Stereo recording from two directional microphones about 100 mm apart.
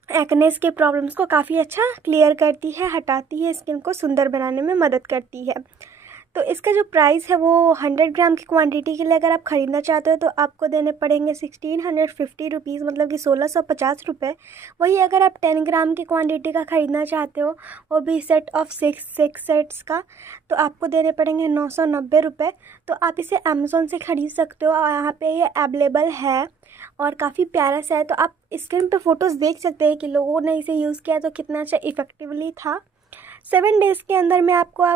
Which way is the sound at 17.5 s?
15° right (ahead or behind).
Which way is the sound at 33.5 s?
20° right (ahead or behind).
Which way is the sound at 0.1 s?
25° right (ahead or behind).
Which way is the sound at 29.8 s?
10° right (ahead or behind).